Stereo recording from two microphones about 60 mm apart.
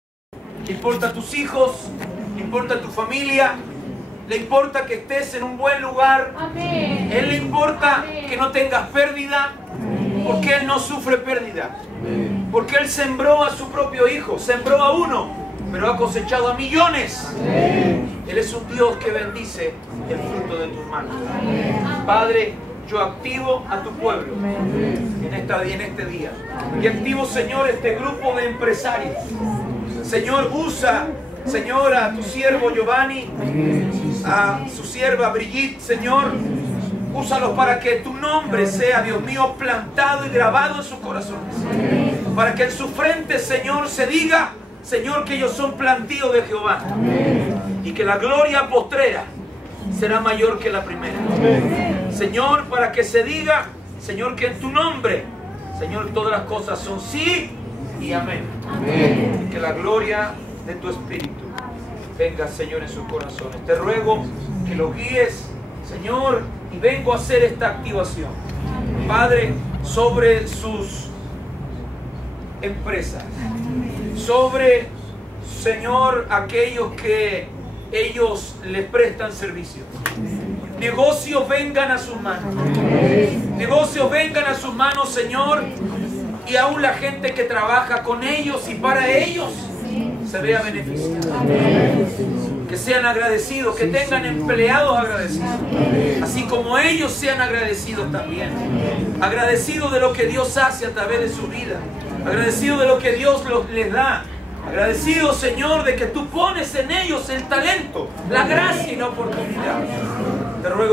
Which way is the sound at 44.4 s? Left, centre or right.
Centre.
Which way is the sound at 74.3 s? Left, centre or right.
Centre.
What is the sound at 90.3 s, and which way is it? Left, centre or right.
A man's voice, centre.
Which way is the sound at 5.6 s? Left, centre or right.
Centre.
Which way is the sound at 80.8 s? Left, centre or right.
Centre.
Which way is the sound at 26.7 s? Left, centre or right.
Centre.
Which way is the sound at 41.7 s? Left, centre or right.
Centre.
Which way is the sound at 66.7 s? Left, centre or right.
Centre.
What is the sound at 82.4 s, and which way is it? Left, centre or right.
Speech, right.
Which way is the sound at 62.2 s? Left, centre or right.
Centre.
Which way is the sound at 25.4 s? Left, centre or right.
Centre.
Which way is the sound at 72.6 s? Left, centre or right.
Centre.